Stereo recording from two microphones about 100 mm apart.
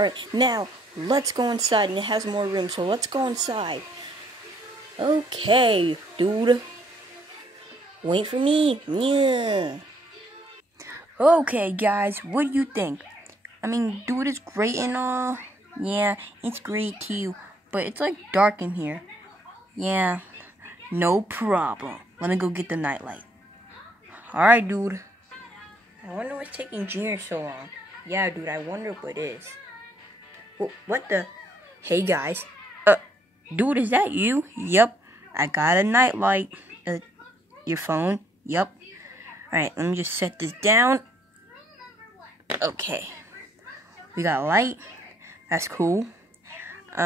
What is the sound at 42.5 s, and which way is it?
Speech, 25° right (ahead or behind).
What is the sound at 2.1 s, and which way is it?
Speech, 45° right (ahead or behind).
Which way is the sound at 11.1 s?
15° right (ahead or behind).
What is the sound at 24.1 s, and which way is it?
Speech, 15° right (ahead or behind).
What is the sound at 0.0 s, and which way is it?
Speech, 50° right (ahead or behind).